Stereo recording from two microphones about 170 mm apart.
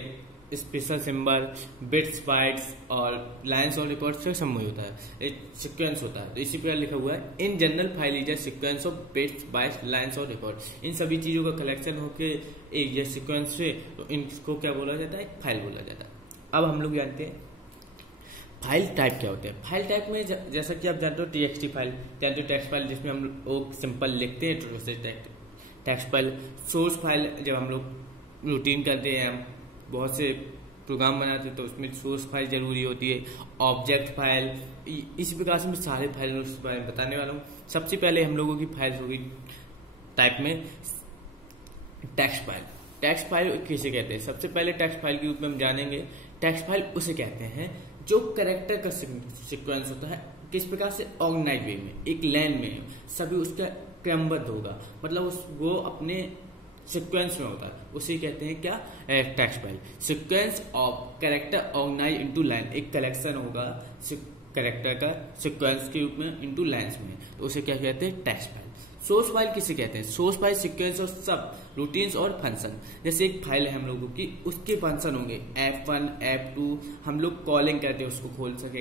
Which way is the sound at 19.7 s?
50° right (ahead or behind).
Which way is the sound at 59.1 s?
50° right (ahead or behind).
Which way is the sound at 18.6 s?
50° right (ahead or behind).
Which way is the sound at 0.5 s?
50° right (ahead or behind).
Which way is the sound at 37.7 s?
50° right (ahead or behind).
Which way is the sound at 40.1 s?
60° right (ahead or behind).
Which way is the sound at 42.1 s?
50° right (ahead or behind).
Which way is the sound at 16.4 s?
50° right (ahead or behind).